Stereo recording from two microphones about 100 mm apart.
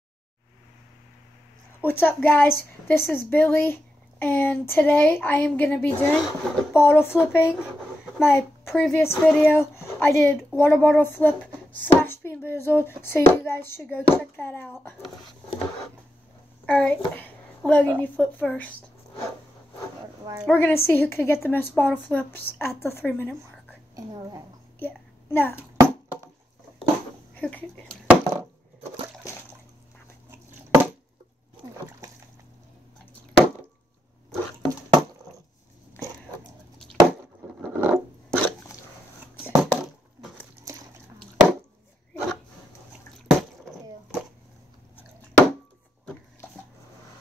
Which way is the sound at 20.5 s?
25° left (ahead or behind).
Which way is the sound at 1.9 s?
20° left (ahead or behind).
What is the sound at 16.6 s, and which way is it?
A woman's voice, 10° left (ahead or behind).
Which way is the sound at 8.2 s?
25° left (ahead or behind).